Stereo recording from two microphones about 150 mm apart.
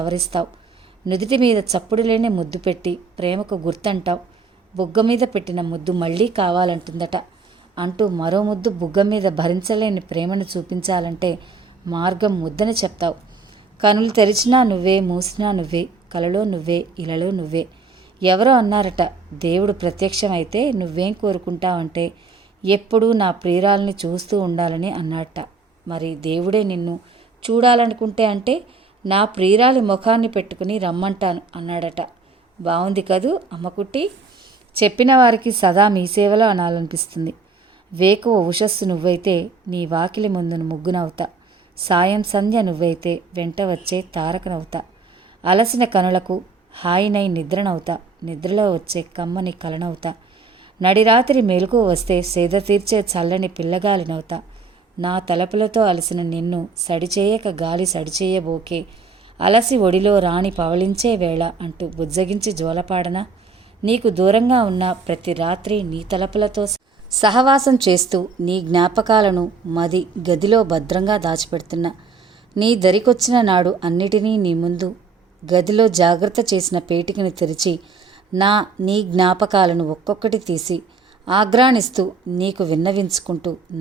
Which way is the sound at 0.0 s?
40° right (ahead or behind).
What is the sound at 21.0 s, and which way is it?
Speech, 35° right (ahead or behind).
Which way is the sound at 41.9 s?
35° right (ahead or behind).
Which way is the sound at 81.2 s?
35° right (ahead or behind).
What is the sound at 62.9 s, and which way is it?
A woman's voice, 40° right (ahead or behind).